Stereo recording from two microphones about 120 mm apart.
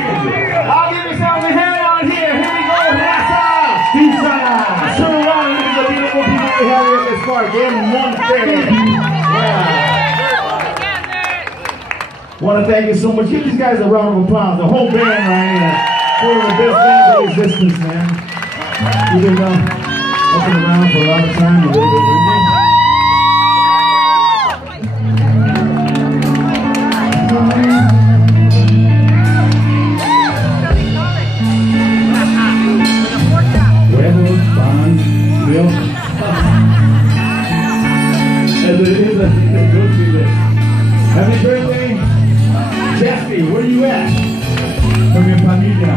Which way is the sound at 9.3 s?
5° left (ahead or behind).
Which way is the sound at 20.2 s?
10° left (ahead or behind).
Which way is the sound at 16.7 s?
30° right (ahead or behind).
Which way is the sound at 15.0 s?
Centre (ahead or behind).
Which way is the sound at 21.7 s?
10° right (ahead or behind).